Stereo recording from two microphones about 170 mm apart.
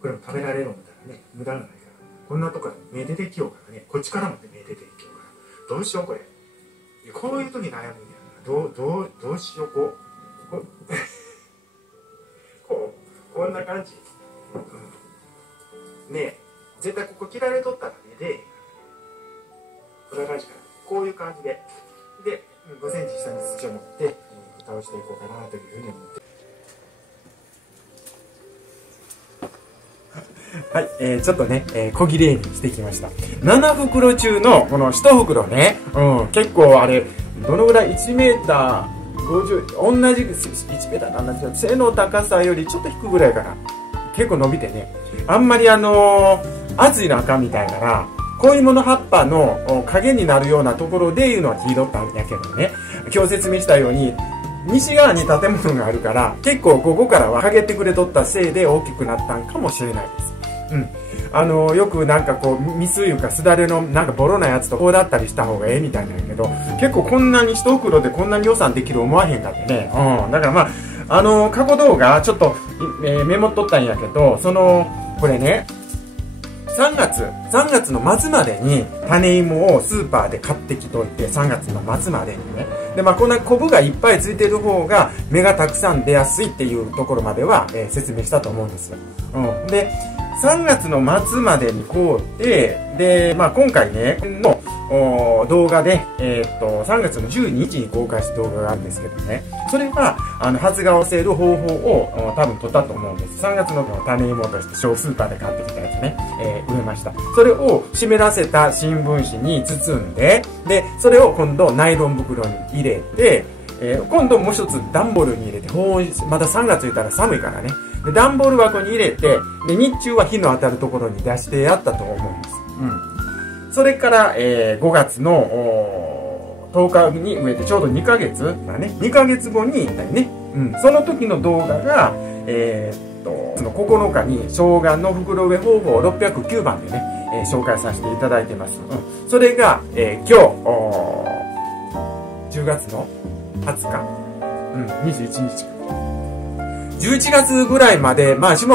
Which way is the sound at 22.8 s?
Centre (ahead or behind).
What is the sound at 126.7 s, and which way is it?
Speech, 10° left (ahead or behind).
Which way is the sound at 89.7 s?
15° left (ahead or behind).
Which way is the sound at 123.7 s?
10° left (ahead or behind).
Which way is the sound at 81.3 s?
15° left (ahead or behind).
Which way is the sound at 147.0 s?
15° left (ahead or behind).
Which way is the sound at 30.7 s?
15° left (ahead or behind).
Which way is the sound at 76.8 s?
10° left (ahead or behind).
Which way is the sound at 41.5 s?
10° left (ahead or behind).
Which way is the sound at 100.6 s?
10° left (ahead or behind).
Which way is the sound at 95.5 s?
15° left (ahead or behind).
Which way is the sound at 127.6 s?
10° left (ahead or behind).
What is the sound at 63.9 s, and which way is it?
Speech, 10° left (ahead or behind).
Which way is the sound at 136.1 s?
15° left (ahead or behind).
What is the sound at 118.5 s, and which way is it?
Speech, 10° left (ahead or behind).